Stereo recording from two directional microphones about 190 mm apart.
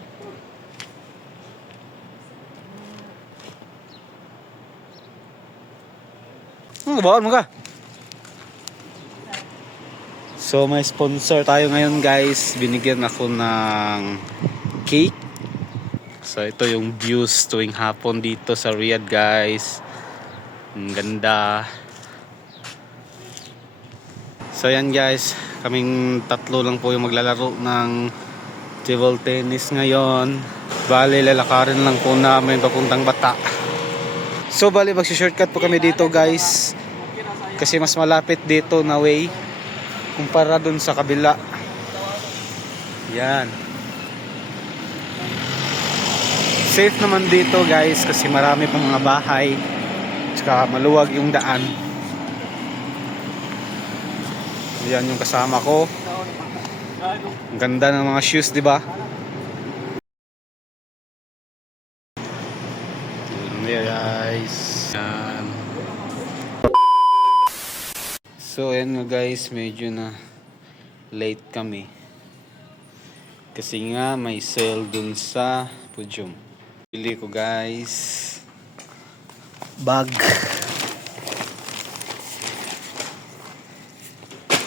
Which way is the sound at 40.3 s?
10° left (ahead or behind).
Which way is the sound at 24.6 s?
5° right (ahead or behind).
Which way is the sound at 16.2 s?
5° right (ahead or behind).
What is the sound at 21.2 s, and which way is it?
Speech, centre (ahead or behind).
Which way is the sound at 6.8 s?
10° right (ahead or behind).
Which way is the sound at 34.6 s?
Centre (ahead or behind).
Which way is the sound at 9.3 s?
5° left (ahead or behind).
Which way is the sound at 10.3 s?
15° right (ahead or behind).